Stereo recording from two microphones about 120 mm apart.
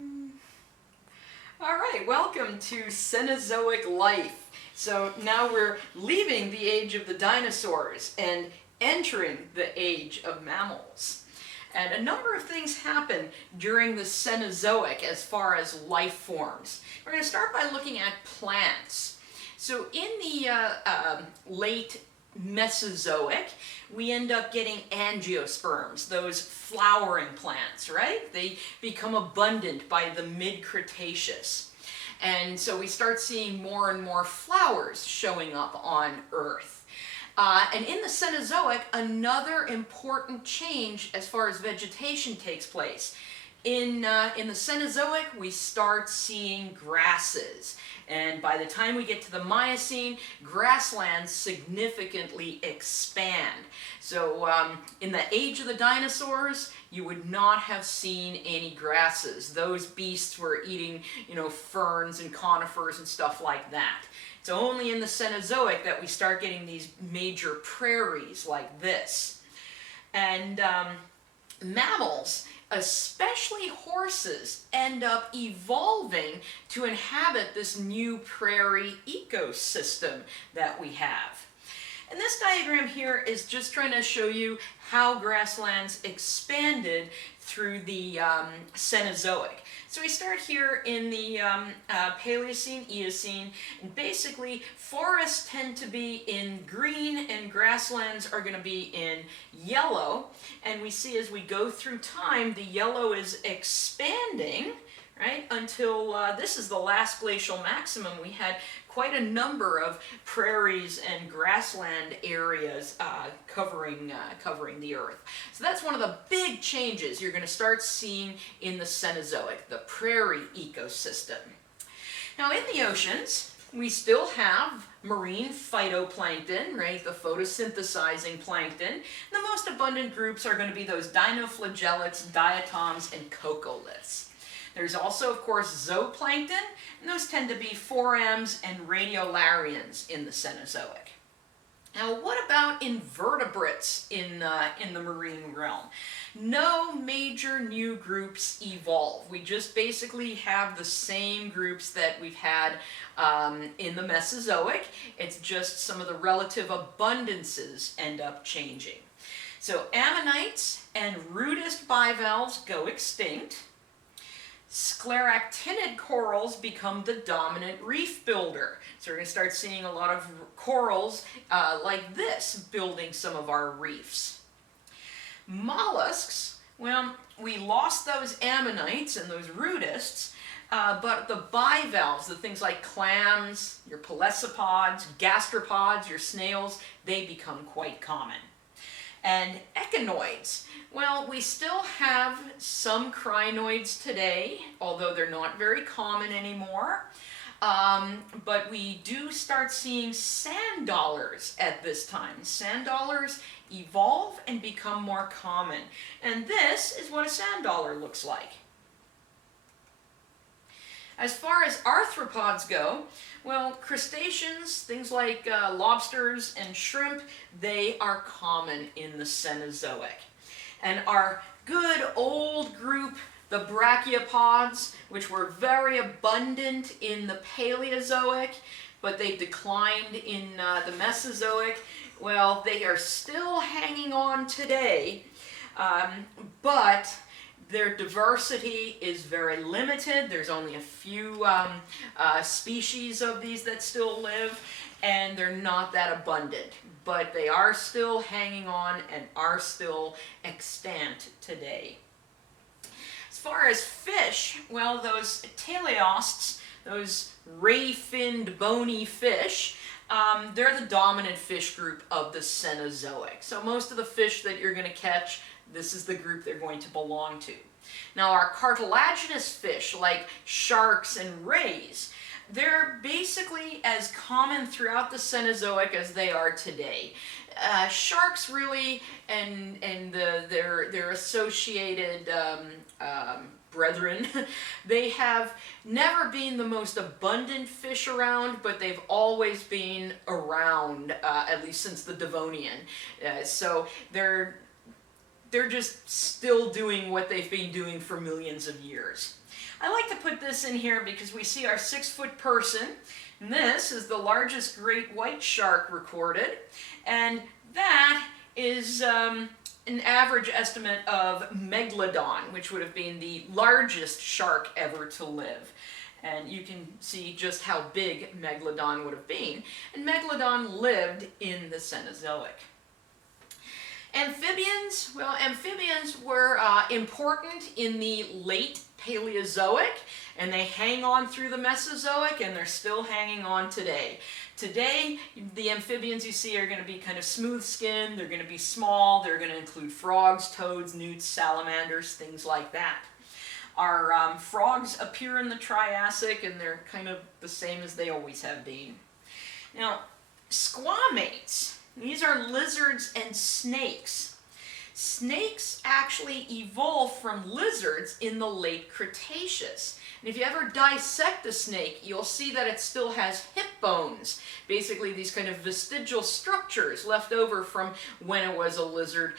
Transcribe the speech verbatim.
Alright, welcome to Cenozoic life. So now we're leaving the age of the dinosaurs and entering the age of mammals. And a number of things happen during the Cenozoic as far as life forms. We're going to start by looking at plants. So in the uh, uh, late Mesozoic, we end up getting angiosperms, those flowering plants, right? They become abundant by the mid-Cretaceous. And so we start seeing more and more flowers showing up on Earth. Uh, and in the Cenozoic, another important change as far as vegetation takes place. In, uh, in the Cenozoic, we start seeing grasses. And by the time we get to the Miocene, grasslands significantly expand. So um, in the age of the dinosaurs, you would not have seen any grasses. Those beasts were eating, you know, ferns and conifers and stuff like that. It's only in the Cenozoic that we start getting these major prairies like this. And um, mammals, especially horses, end up evolving to inhabit this new prairie ecosystem that we have. And this diagram here is just trying to show you how grasslands expanded through the um, Cenozoic. So we start here in the um, uh, Paleocene, Eocene, and basically forests tend to be in green and grasslands are going to be in yellow. And we see as we go through time, the yellow is expanding, right, until uh, this is the last glacial maximum. We had quite a number of prairies and grassland areas uh, covering, uh, covering the Earth. So that's one of the big changes you're going to start seeing in the Cenozoic, the prairie ecosystem. Now in the oceans, we still have marine phytoplankton, right, the photosynthesizing plankton. The most abundant groups are going to be those dinoflagellates, diatoms, and coccoliths. There's also, of course, zooplankton, and those tend to be forams and radiolarians in the Cenozoic. Now, what about invertebrates in, uh, in the marine realm? No major new groups evolve. We just basically have the same groups that we've had um, in the Mesozoic. It's just some of the relative abundances end up changing. So ammonites and rudist bivalves go extinct. Scleractinid corals become the dominant reef builder. So we're going to start seeing a lot of corals uh, like this building some of our reefs. Mollusks, well, we lost those ammonites and those rudists, uh, but the bivalves, the things like clams, your pelecypods, gastropods, your snails, they become quite common. And echinoids, well, we still have some crinoids today, although they're not very common anymore. Um, but we do start seeing sand dollars at this time. Sand dollars evolve and become more common. And this is what a sand dollar looks like. As far as arthropods go, well, crustaceans, things like uh, lobsters and shrimp, they are common in the Cenozoic. And our good old group, the brachiopods, which were very abundant in the Paleozoic, but they declined in uh, the Mesozoic, well, they are still hanging on today, um, but their diversity is very limited. There's only a few um, uh, species of these that still live, and they're not that abundant. But they are still hanging on and are still extant today. As far as fish, well, those teleosts, those ray-finned bony fish, um, they're the dominant fish group of the Cenozoic. So most of the fish that you're going to catch, this is the group they're going to belong to. Now our cartilaginous fish, like sharks and rays, they're basically as common throughout the Cenozoic as they are today. Uh, sharks really, and and the, their their associated um, um, brethren, they have never been the most abundant fish around, but they've always been around, uh, at least since the Devonian. Uh, so they're they're just still doing what they've been doing for millions of years. I like to put this in here because we see our six-foot person, and this is the largest great white shark recorded, and that is um, an average estimate of Megalodon, which would have been the largest shark ever to live. And you can see just how big Megalodon would have been. And Megalodon lived in the Cenozoic. Amphibians, well, amphibians were uh, important in the late Paleozoic, and they hang on through the Mesozoic, and they're still hanging on today. Today, the amphibians you see are going to be kind of smooth-skinned, they're going to be small, they're going to include frogs, toads, newts, salamanders, things like that. Our um, frogs appear in the Triassic, and they're kind of the same as they always have been. Now, squamates. These are lizards and snakes. Snakes actually evolved from lizards in the late Cretaceous. And if you ever dissect a snake, you'll see that it still has hip bones, basically these kind of vestigial structures left over from when it was a lizard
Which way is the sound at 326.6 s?
50° left (ahead or behind).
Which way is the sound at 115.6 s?
45° left (ahead or behind).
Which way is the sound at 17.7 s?
50° left (ahead or behind).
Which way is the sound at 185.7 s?
45° left (ahead or behind).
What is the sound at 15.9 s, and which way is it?
Speech, 50° left (ahead or behind).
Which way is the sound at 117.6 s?
35° left (ahead or behind).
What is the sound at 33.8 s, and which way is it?
Speech, 30° left (ahead or behind).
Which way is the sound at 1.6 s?
45° left (ahead or behind).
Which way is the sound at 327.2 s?
30° left (ahead or behind).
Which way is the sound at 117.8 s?
60° left (ahead or behind).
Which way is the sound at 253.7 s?
50° left (ahead or behind).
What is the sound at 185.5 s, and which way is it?
Speech, 30° left (ahead or behind).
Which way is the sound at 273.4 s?
40° left (ahead or behind).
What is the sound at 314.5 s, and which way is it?
Speech, 35° left (ahead or behind).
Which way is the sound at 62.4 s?
45° left (ahead or behind).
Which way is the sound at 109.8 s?
40° left (ahead or behind).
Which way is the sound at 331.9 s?
55° left (ahead or behind).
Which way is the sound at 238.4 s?
55° left (ahead or behind).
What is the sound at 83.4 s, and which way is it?
Speech, 55° left (ahead or behind).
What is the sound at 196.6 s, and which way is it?
Speech, 30° left (ahead or behind).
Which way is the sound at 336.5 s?
45° left (ahead or behind).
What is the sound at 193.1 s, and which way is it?
Speech, 35° left (ahead or behind).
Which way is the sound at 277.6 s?
55° left (ahead or behind).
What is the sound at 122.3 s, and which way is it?
Speech, 50° left (ahead or behind).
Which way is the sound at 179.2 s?
35° left (ahead or behind).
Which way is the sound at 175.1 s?
40° left (ahead or behind).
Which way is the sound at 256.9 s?
50° left (ahead or behind).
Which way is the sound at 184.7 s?
45° left (ahead or behind).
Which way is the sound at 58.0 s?
60° left (ahead or behind).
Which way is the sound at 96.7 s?
45° left (ahead or behind).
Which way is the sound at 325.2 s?
50° left (ahead or behind).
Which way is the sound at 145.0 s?
35° left (ahead or behind).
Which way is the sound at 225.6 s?
45° left (ahead or behind).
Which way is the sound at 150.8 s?
60° left (ahead or behind).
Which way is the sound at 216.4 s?
50° left (ahead or behind).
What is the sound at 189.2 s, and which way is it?
Speech, 50° left (ahead or behind).